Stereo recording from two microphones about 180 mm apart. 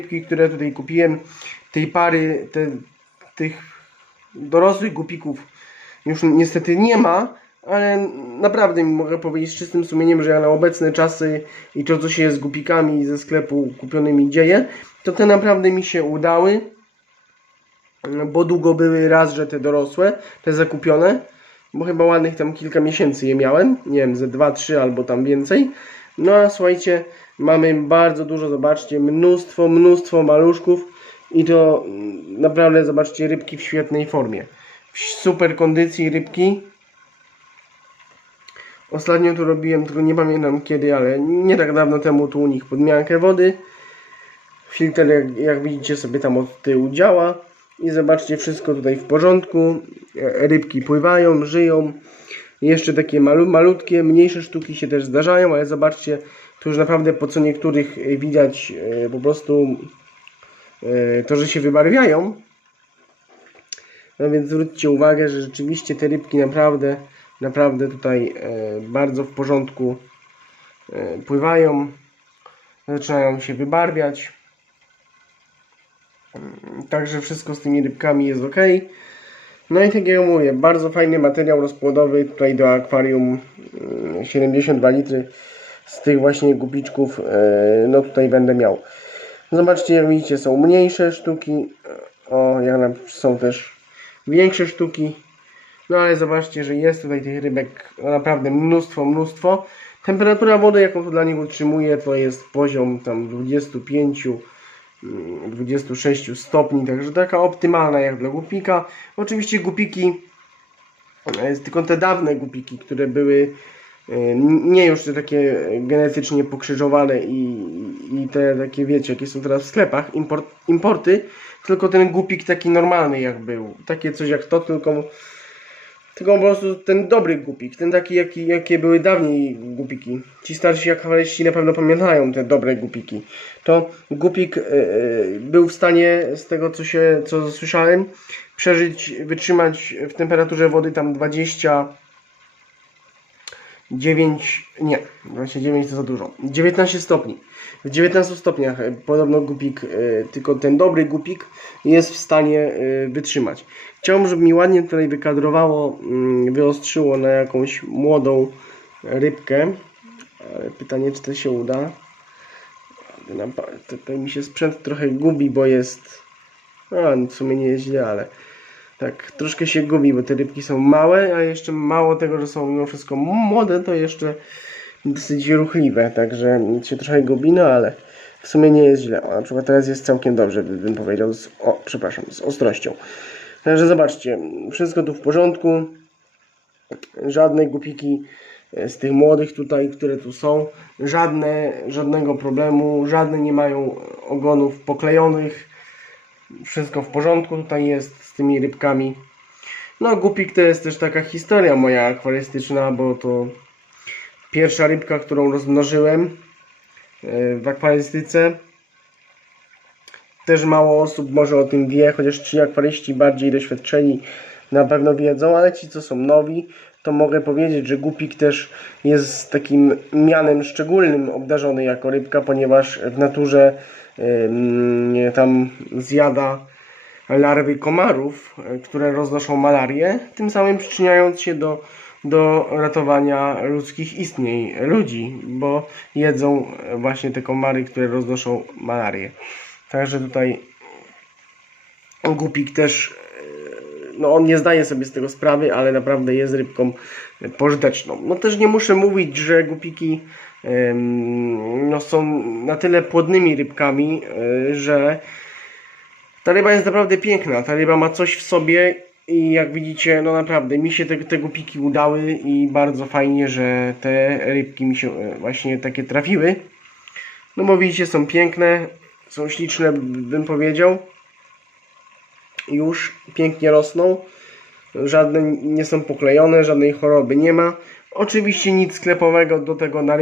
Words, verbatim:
które tutaj kupiłem, tej pary, te, tych dorosłych gupików już niestety nie ma, ale naprawdę mogę powiedzieć z czystym sumieniem, że ja na obecne czasy i to, co się z gupikami ze sklepu kupionymi dzieje, to te naprawdę mi się udały, bo długo były raz, że te dorosłe, te zakupione, bo chyba ładnych tam kilka miesięcy je miałem, nie wiem, ze dwa trzy albo tam więcej. No a słuchajcie, mamy bardzo dużo, zobaczcie, mnóstwo, mnóstwo maluszków i to naprawdę, zobaczcie, rybki w świetnej formie. W super kondycji rybki. Ostatnio tu robiłem, tylko nie pamiętam kiedy, ale nie tak dawno temu tu u nich podmiankę wody. Filtr, jak, jak widzicie, sobie tam od tyłu działa. I zobaczcie, wszystko tutaj w porządku. Rybki pływają, żyją. Jeszcze takie malu, malutkie, mniejsze sztuki się też zdarzają, ale zobaczcie, tu już naprawdę po co niektórych widać e, po prostu e, to, że się wybarwiają. No więc zwróćcie uwagę, że rzeczywiście te rybki naprawdę, naprawdę tutaj e, bardzo w porządku e, pływają. Zaczynają się wybarwiać. Także wszystko z tymi rybkami jest ok. No i tak jak mówię, bardzo fajny materiał rozpłodowy tutaj do akwarium, siedemdziesiąt dwa litry z tych właśnie gupiczków, no tutaj będę miał. Zobaczcie, jak widzicie, są mniejsze sztuki, o, jak są też większe sztuki. No ale zobaczcie, że jest tutaj tych rybek naprawdę mnóstwo, mnóstwo. Temperatura wody, jaką to dla nich utrzymuje, to jest poziom tam dwadzieścia pięć dwadzieścia sześć stopni, także taka optymalna jak dla gupika. Oczywiście gupiki, tylko te dawne gupiki, które były nie już te takie genetycznie pokrzyżowane i, i te takie, wiecie, jakie są teraz w sklepach, import, importy, tylko ten gupik taki normalny jak był, takie coś jak to, tylko tylko po prostu ten dobry gupik, ten taki jaki, jakie były dawniej gupiki. Ci starsi akwaryści na pewno pamiętają te dobre gupiki. To gupik yy, był w stanie, z tego co się, co słyszałem, przeżyć, wytrzymać w temperaturze wody tam dwadzieścia dziewięć, nie, dwadzieścia dziewięć to za dużo, dziewiętnaście stopni. W dziewiętnastu stopniach podobno gupik, yy, tylko ten dobry gupik jest w stanie yy, wytrzymać. Chciałbym, żeby mi ładnie tutaj wykadrowało, yy, wyostrzyło na jakąś młodą rybkę. Ale pytanie, czy to się uda. Tutaj mi się sprzęt trochę gubi, bo jest... A, w sumie nie jest źle, ale... Tak, troszkę się gubi, bo te rybki są małe, a jeszcze mało tego, że są mimo wszystko młode, to jeszcze dosyć ruchliwe, także się trochę gubi, no ale w sumie nie jest źle. O, na przykład teraz jest całkiem dobrze, bym powiedział, z, o, przepraszam, z ostrością. Także zobaczcie, wszystko tu w porządku, żadne gupiki z tych młodych tutaj, które tu są, żadne, żadnego problemu, żadne nie mają ogonów poklejonych. Wszystko w porządku tutaj jest z tymi rybkami. No gupik to jest też taka historia moja akwarystyczna, bo to pierwsza rybka, którą rozmnożyłem w akwarystyce. Też mało osób może o tym wie, chociaż ci akwaryści bardziej doświadczeni na pewno wiedzą, ale ci co są nowi, to mogę powiedzieć, że gupik też jest takim mianem szczególnym obdarzony jako rybka, ponieważ w naturze Yy, tam zjada larwy komarów, które roznoszą malarię, tym samym przyczyniając się do, do ratowania ludzkich istnień, ludzi, bo jedzą właśnie te komary, które roznoszą malarię. Także tutaj gupik też, no on nie zdaje sobie z tego sprawy, ale naprawdę jest rybką pożyteczną. No też nie muszę mówić, że gupiki no są na tyle płodnymi rybkami, że ta ryba jest naprawdę piękna. Ta ryba ma coś w sobie i jak widzicie, no naprawdę mi się te, te gupiki udały i bardzo fajnie, że te rybki mi się właśnie takie trafiły. No bo widzicie, są piękne, są śliczne, bym powiedział. Już pięknie rosną. Żadne nie są poklejone, żadnej choroby nie ma. Oczywiście nic sklepowego do tego na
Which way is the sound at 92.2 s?
25° left (ahead or behind).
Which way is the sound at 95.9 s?
20° left (ahead or behind).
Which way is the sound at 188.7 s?
15° left (ahead or behind).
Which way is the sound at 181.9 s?
5° left (ahead or behind).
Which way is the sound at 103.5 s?
20° left (ahead or behind).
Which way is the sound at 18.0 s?
20° left (ahead or behind).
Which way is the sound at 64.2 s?
10° left (ahead or behind).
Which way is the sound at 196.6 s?
10° left (ahead or behind).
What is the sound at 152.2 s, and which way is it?
Speech, 15° left (ahead or behind).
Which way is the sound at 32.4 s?
10° left (ahead or behind).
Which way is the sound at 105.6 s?
10° left (ahead or behind).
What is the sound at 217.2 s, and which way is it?
Speech, 10° left (ahead or behind).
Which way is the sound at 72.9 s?
10° left (ahead or behind).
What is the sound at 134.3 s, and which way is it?
Speech, 10° left (ahead or behind).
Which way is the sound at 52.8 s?
10° left (ahead or behind).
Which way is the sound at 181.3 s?
20° left (ahead or behind).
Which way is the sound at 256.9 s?
10° left (ahead or behind).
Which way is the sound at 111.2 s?
10° left (ahead or behind).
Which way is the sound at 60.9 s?
15° left (ahead or behind).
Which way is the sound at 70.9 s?
10° left (ahead or behind).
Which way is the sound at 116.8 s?
15° left (ahead or behind).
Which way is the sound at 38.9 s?
10° left (ahead or behind).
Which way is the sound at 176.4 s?
20° left (ahead or behind).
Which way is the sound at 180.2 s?
5° left (ahead or behind).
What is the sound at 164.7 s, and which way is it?
Speech, 5° left (ahead or behind).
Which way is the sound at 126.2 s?
5° left (ahead or behind).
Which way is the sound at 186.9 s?
20° left (ahead or behind).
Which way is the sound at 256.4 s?
10° left (ahead or behind).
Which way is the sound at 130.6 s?
10° left (ahead or behind).